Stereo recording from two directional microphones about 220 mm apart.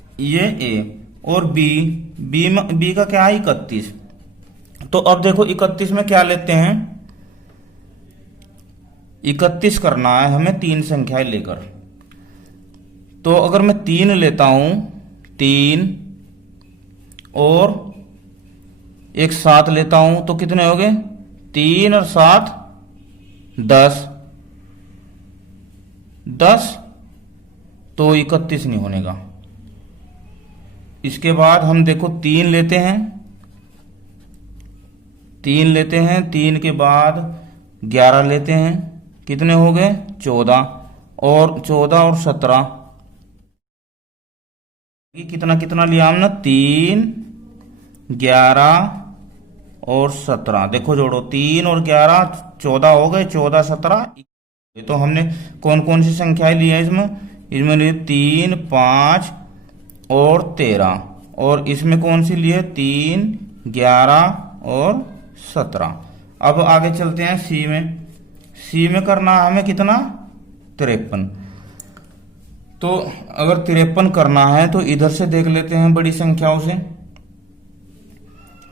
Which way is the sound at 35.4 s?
40° right (ahead or behind).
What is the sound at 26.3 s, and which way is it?
A man's voice, 35° right (ahead or behind).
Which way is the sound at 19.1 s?
35° right (ahead or behind).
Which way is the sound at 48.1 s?
35° right (ahead or behind).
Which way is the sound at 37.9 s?
35° right (ahead or behind).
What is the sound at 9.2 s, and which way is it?
Speech, 35° right (ahead or behind).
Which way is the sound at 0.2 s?
40° right (ahead or behind).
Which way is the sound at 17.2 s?
45° right (ahead or behind).